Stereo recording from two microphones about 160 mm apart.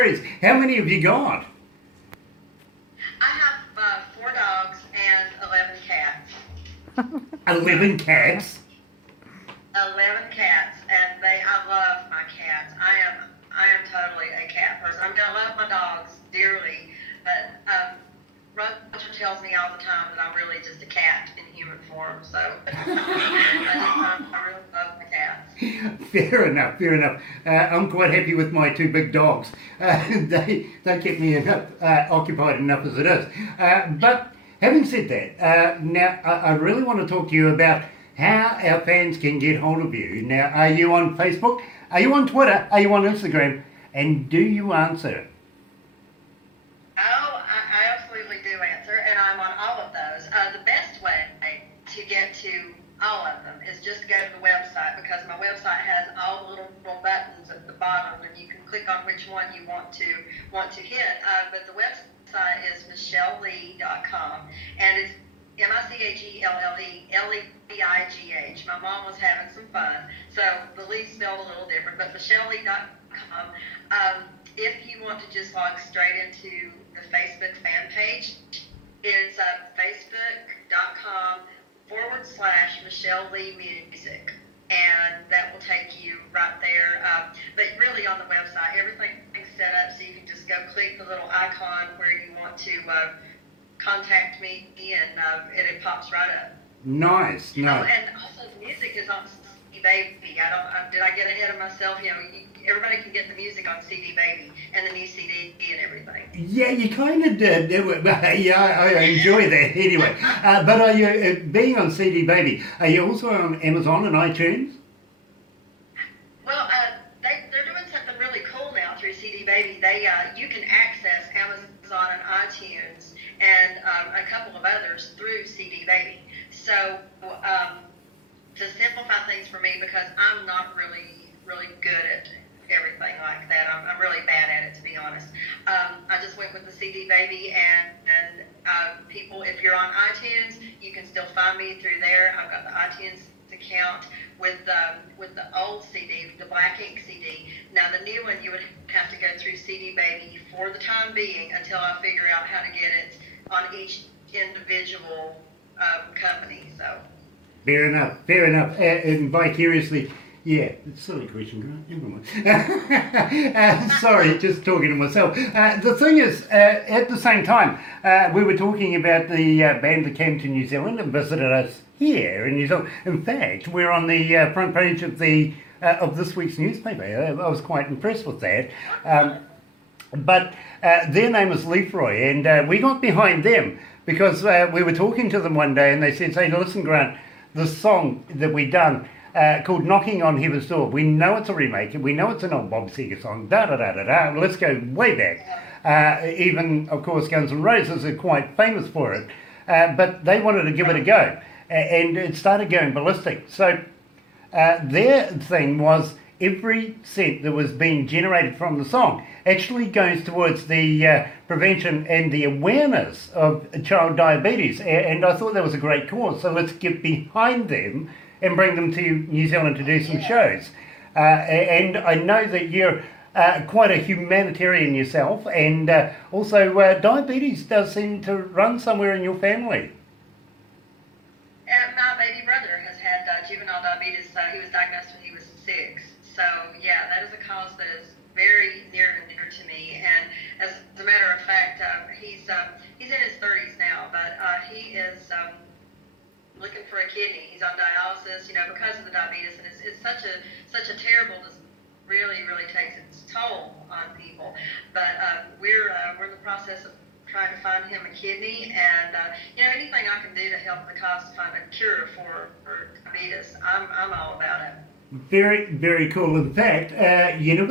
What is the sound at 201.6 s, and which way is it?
Speech, 5° left (ahead or behind).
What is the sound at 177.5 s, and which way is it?
Speech, 10° left (ahead or behind).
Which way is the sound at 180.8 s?
Centre (ahead or behind).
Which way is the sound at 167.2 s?
15° right (ahead or behind).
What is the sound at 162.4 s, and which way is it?
Speech, 85° right.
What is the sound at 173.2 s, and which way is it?
Speech, 5° left (ahead or behind).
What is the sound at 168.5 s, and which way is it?
Speech, 10° left (ahead or behind).